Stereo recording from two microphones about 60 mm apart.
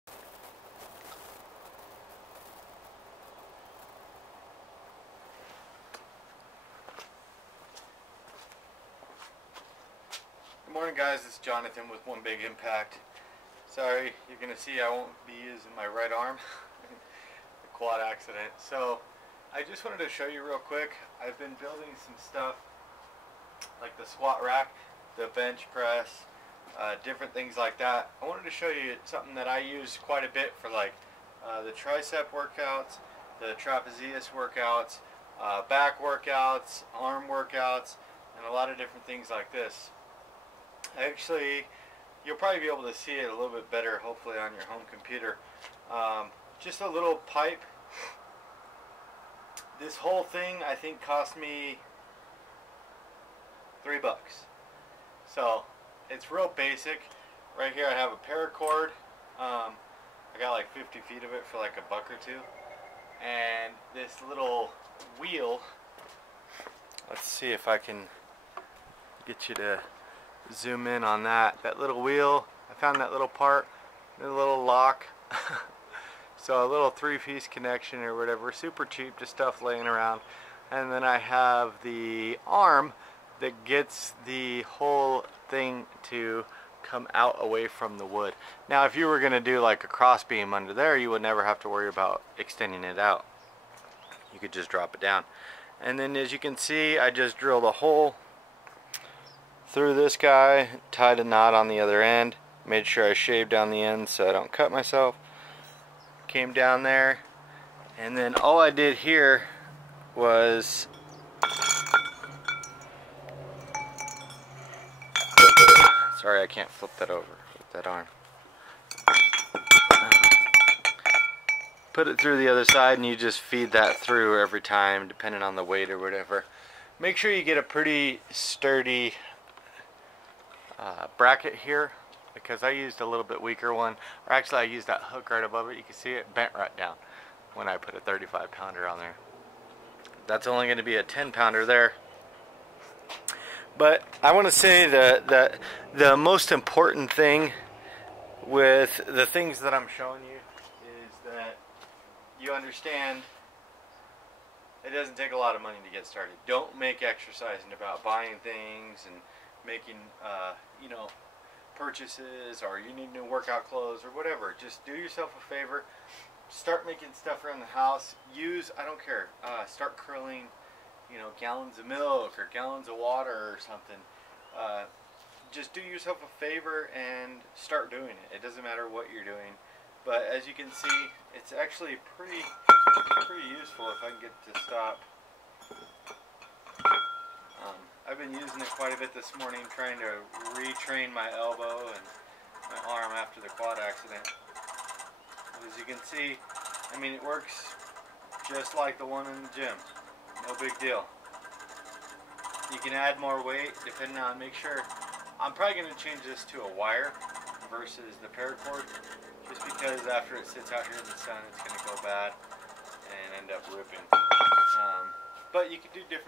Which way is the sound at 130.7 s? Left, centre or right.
Centre.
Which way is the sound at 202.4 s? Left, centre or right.
Centre.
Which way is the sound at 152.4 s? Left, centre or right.
Centre.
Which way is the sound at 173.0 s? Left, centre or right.
Centre.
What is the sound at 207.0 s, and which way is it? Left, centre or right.
Speech, centre.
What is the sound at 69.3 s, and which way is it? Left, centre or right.
Speech, right.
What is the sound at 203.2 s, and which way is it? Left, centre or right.
Speech, right.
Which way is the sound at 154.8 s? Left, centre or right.
Centre.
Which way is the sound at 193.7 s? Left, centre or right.
Centre.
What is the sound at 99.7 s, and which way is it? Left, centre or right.
Speech, centre.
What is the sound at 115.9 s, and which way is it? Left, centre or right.
Clink, right.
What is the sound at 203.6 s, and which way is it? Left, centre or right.
Speech, centre.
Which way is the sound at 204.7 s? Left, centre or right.
Centre.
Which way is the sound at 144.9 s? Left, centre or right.
Right.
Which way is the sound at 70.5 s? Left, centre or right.
Centre.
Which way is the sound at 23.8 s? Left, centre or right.
Centre.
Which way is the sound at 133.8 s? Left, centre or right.
Centre.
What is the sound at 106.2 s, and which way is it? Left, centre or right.
Speech, centre.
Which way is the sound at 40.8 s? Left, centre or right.
Centre.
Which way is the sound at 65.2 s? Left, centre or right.
Centre.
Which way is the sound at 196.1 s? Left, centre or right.
Centre.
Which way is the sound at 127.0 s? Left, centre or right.
Centre.